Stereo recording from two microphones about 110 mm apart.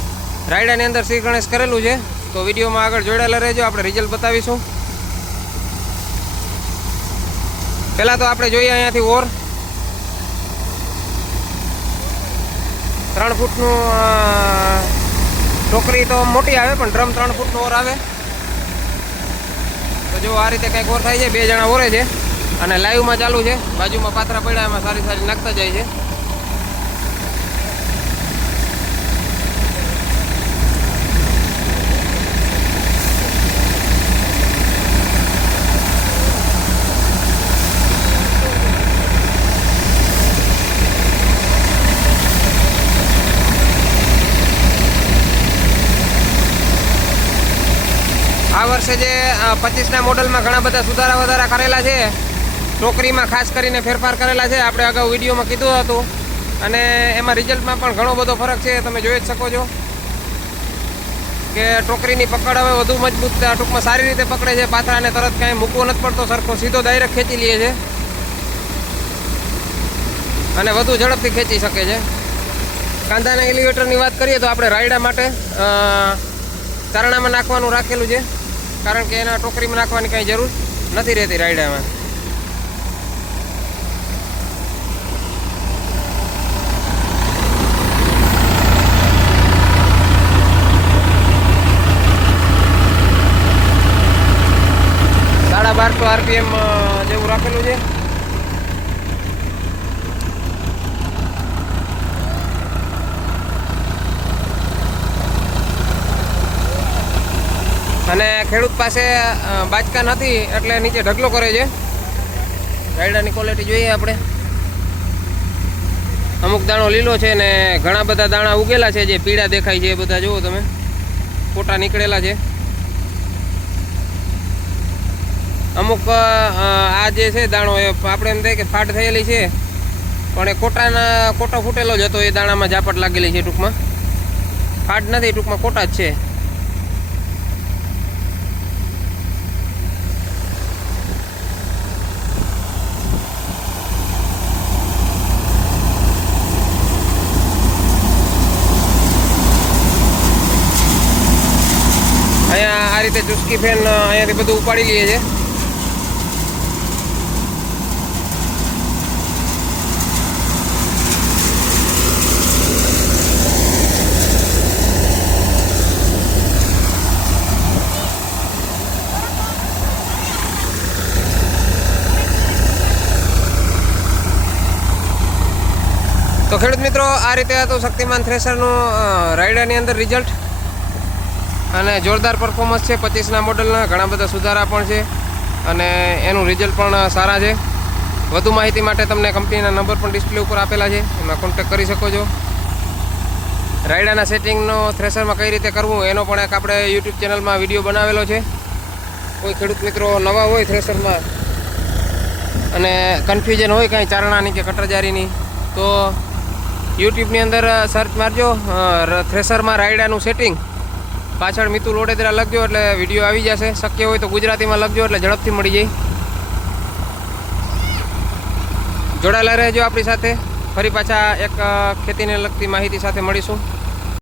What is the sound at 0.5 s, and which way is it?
Speech, centre (ahead or behind).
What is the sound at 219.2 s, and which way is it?
Speech, 5° right (ahead or behind).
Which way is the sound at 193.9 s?
15° right (ahead or behind).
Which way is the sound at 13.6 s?
25° right (ahead or behind).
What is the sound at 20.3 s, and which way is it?
Speech, centre (ahead or behind).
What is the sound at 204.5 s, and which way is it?
Speech, centre (ahead or behind).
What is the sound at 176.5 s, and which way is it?
Speech, centre (ahead or behind).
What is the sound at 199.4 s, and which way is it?
Speech, 5° right (ahead or behind).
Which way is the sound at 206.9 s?
10° right (ahead or behind).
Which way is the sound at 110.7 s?
20° right (ahead or behind).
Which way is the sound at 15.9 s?
15° right (ahead or behind).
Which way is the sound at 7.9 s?
5° left (ahead or behind).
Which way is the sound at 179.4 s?
5° left (ahead or behind).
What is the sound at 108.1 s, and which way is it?
Speech, 15° right (ahead or behind).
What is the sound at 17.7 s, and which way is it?
Speech, centre (ahead or behind).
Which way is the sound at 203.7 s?
25° right (ahead or behind).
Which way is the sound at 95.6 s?
5° right (ahead or behind).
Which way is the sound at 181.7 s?
Centre (ahead or behind).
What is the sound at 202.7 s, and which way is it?
Speech, 5° right (ahead or behind).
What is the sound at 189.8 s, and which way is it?
Speech, 15° left (ahead or behind).